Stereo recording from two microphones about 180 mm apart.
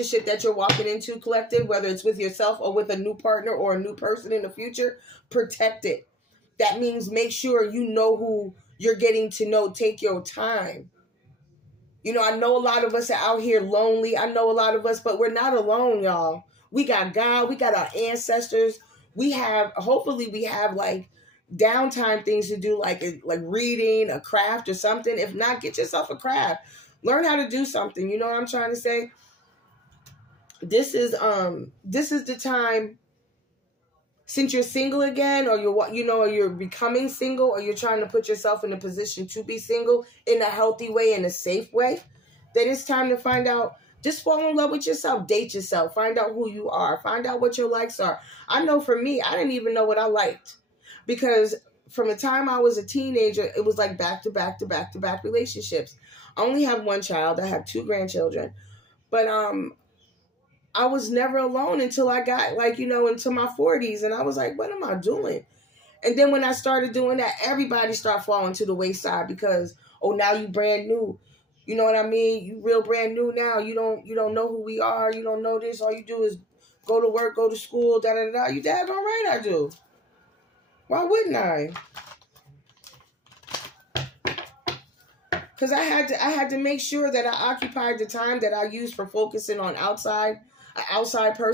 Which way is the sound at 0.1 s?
35° left (ahead or behind).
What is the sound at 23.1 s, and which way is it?
Speech, 40° left (ahead or behind).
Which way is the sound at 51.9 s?
35° left (ahead or behind).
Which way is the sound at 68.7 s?
40° left (ahead or behind).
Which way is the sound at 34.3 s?
40° left (ahead or behind).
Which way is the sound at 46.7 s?
35° left (ahead or behind).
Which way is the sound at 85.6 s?
45° left (ahead or behind).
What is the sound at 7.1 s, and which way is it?
Speech, 35° left (ahead or behind).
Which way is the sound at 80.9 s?
40° left (ahead or behind).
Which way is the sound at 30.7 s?
30° left (ahead or behind).